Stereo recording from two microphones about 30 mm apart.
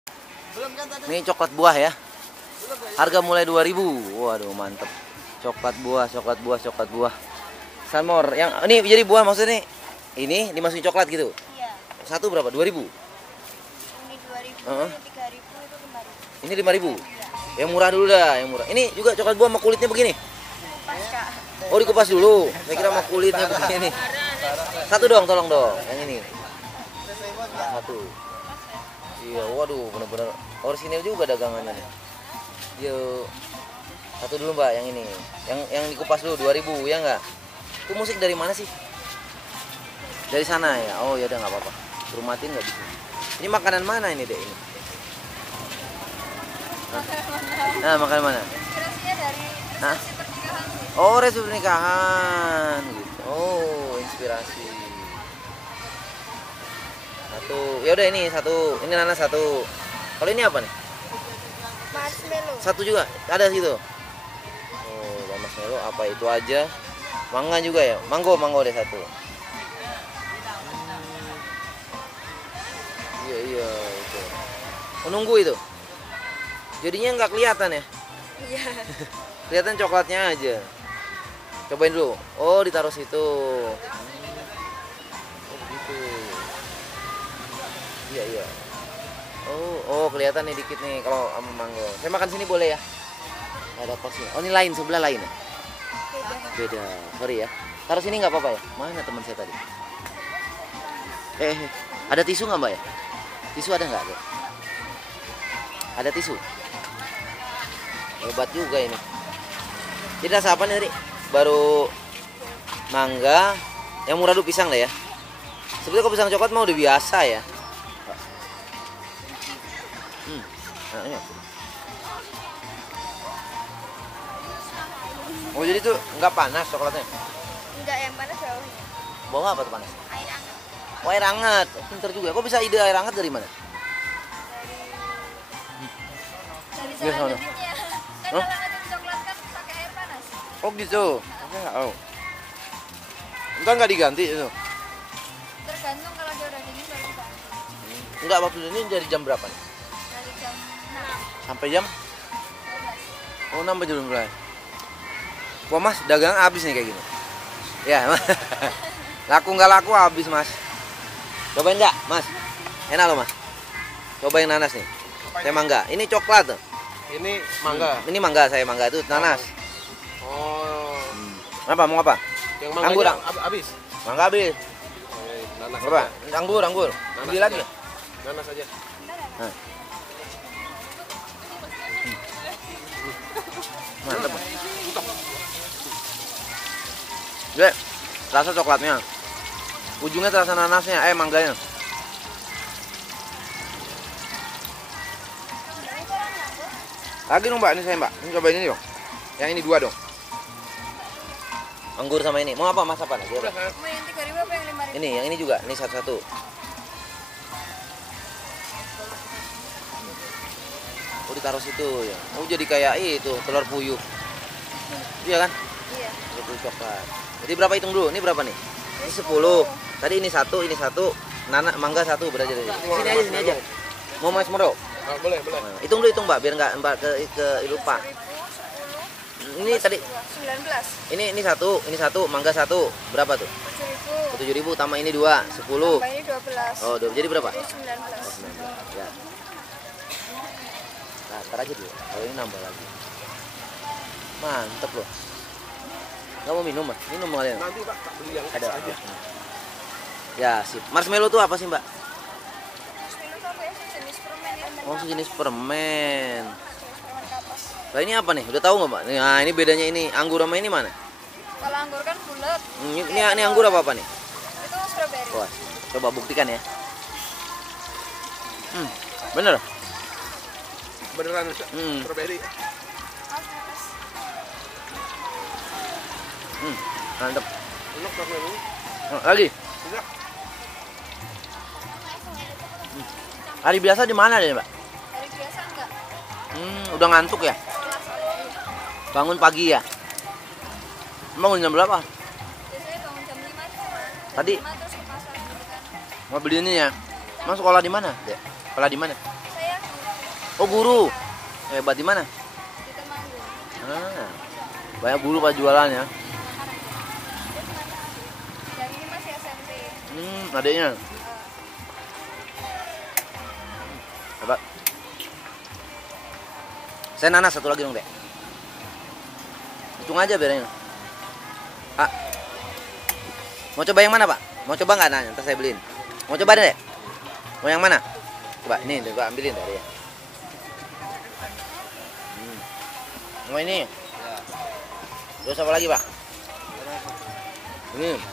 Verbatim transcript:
Belum kan tadi? Ini coklat buah ya. Harga mulai dua ribu. Waduh, mantep. Coklat buah, coklat buah, coklat buah. Sunmore yang ini jadi buah maksudnya ini dimasukin coklat gitu. Iya. Satu berapa? dua ribu. Ini dua ribu, uh-huh. Ini tiga ribu, itu lima ribu. Ini lima ribu. Iya. Yang murah dulu dah, yang murah. Ini juga coklat buah sama kulitnya begini. Kupas, Kak. Oh, dikupas dulu. Saya kira sama kulitnya begini. Satu dong, tolong dong. Yang ini. Satu. Iya, waduh, benar-benar orisinil juga dagangannya. Yuk. Satu dulu, Mbak, yang ini. Yang yang dikupas dulu dua ribu, ya enggak? Itu musik dari mana sih? Dari sana ya. Oh, ya udah enggak apa-apa. Suruh matiin enggak bisa. Ini makanan mana ini, Dek, ini? Nah, nah makanan mana? Inspirasinya dari resepsi pernikahan. Oh, resepsi pernikahan gitu. Oh, inspirasi. Satu. Ya udah ini satu. Ini nanas satu. Kalau ini apa nih? Marshmallow. Satu juga. Ada gitu. Oh, marshmallow apa itu aja? Mangga juga ya. Manggo, manggo deh satu. Iya, iya itu. Menunggu itu. Jadinya nggak kelihatan ya? Iya. Kelihatan coklatnya aja. Cobain dulu. Oh, ditaruh situ. Oh, begitu. Iya, iya. Oh, oh kelihatan nih dikit nih kalau sama manggo. Saya makan sini boleh ya? Nggak ada kosnya. Oh, ini lain, sebelah lain ya? Beda. Beda. Sorry ya. Taruh sini nggak apa-apa ya? Mana teman saya tadi? Eh, ada tisu nggak, Mbak ya? Tisu ada nggak? Ada tisu? Hebat juga ini. Jadi rasa apa nih tadi? Baru mangga, yang murah dulu pisang lah ya. Sebetulnya kalau pisang coklat mau udah biasa ya. Hmm, nah, ini. Oh jadi tuh nggak panas coklatnya? Enggak, yang panas bawahnya. Bawah apa tuh panas? Air hangat. Oh, air hangat, pinter juga. Kok bisa ide air hangat dari mana? Dari dari sana. Kan huh? Kalau ada coklat kan pakai air panas. Oh gitu. Saya nggak tahu. Entar nggak diganti itu? Tergantung, kalau dia udah dingin baru diganti. Hmm. Enggak, waktu ini dari jam berapa nih? Dari jam enam. Sampai jam? dua belas. Oh, enam sampai jam dua belas. Wah Mas, dagang habis nih kayak gini. Ya, laku nggak laku habis Mas. Cobain nggak Mas? Enak loh Mas. Cobain nanas nih. Saya mangga. Ini coklat tuh. Ini mangga. Hmm. Ini mangga, saya mangga itu nanas. Oh. Hmm. Apa mau apa? Yang mangga anggur habis. Mangga habis. Oh, nanas. Apa? Anggur, anggur. Beli lagi. Nanas aja. Nah. Mantap. Ya, rasa coklatnya. Ujungnya terasa nanasnya, eh mangganya. Lagi dong mbak, ini saya mbak. Ini cobain ini dong. Yang ini dua dong. Anggur sama ini. Mau apa mas apa lagi? Mau yang tiga ribu apa yang lima ribu? Ini, yang ini juga. Ini satu-satu. Oh ditaruh situ ya. Oh jadi kayak itu telur puyuh. Iya kan? Iya. Itu coklat. Jadi berapa hitung dulu? Ini berapa nih? Ini sepuluh. Tadi ini satu, ini satu. Nana mangga satu berarti. Sini aja, sini aja. Mau marshmallow? Oh, boleh, boleh. Nah, hitung dulu hitung mbak, biar nggak mbak ke ke lupa. Ini tadi sembilan belas. Ini ini satu, ini satu, mangga satu. Berapa tuh? tujuh ribu. tujuh ribu tambah ini dua, sepuluh. Tambah ini dua belas. Oh, jadi berapa? Jadi sembilan belas. Oh, sembilan belas. Ya. Nah, ntar aja dulu. Kalau ini nambah lagi. Mantep loh. Nggak mau minum, Mas? Minum kalian? Nanti Pak, beli yang ada aja. Ya, sip. Marshmallow tuh apa sih, Mbak? Marshmallow tuh apa ya? Sejenis permen ya. Oh, sejenis permen. Sejenis permen kapas. Nah, ini apa nih? Udah tahu nggak, Mbak? Nah, ini bedanya ini. Anggur sama ini mana? Kalau anggur kan bulat. Hmm, ini, ini anggur apa apa nih? Itu strawberry. Wah, coba buktikan ya. Hmm, bener. Beneran hmm. Strawberry. Hmm, mantep. Enak marshmallow. Oh, lagi. Enggak. Hmm. Hari biasa di mana deh, Mbak? Hari biasa enggak. Hmm, udah ngantuk ya? Bangun pagi ya? Bangun jam berapa? Biasanya bangun jam lima cuma. Tadi? lima terus ke pasar gitu kan. Mau beli ini ya? Emang sekolah di mana, Dek? Sekolah di mana? Saya guru. Oh, guru. Hebat di mana? Di Temanggung. Ah. Banyak guru Pak jualan ya. Yang ini masih S M P. Hmm, adiknya. Uh. Hebat. Saya nanas satu lagi dong, Dek. Hitung aja biarnya. Pak. Mau coba yang mana, Pak? Mau coba nggak nanya? Ntar saya beliin. Mau coba deh, Dek? Mau yang mana? Coba ini, coba ambilin tadi ya. Hmm. Mau ini? Ya. Terus apa lagi, Pak? Ini.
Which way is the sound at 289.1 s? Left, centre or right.
Left.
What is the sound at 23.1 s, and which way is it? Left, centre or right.
Speech, centre.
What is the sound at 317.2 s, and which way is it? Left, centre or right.
A man's voice, left.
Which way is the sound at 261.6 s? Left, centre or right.
Centre.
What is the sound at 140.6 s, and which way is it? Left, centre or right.
Speech, centre.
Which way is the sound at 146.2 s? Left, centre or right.
Centre.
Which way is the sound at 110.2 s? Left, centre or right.
Centre.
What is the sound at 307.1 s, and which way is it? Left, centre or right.
Clip-clop, right.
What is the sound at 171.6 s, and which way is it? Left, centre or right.
Speech, left.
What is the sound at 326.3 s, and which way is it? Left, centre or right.
A man's voice, right.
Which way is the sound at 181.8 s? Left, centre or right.
Centre.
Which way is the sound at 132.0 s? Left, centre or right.
Left.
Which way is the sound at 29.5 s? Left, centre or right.
Centre.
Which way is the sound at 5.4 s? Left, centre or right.
Centre.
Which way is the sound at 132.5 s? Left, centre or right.
Centre.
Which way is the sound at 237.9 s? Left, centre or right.
Centre.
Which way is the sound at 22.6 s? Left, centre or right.
Centre.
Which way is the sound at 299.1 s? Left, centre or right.
Centre.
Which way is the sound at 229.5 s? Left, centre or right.
Centre.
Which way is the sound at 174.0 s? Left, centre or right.
Left.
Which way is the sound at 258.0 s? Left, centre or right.
Centre.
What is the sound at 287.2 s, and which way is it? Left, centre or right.
Speech, centre.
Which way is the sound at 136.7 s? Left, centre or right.
Centre.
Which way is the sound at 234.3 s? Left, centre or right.
Centre.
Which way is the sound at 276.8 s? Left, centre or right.
Centre.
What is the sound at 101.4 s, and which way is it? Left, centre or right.
Speech, left.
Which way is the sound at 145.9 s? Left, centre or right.
Left.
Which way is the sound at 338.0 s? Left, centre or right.
Centre.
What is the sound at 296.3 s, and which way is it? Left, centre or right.
Speech, left.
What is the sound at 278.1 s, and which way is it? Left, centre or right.
Speech, centre.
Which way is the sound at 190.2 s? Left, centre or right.
Left.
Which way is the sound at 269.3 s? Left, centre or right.
Left.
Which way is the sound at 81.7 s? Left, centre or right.
Centre.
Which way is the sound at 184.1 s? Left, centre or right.
Centre.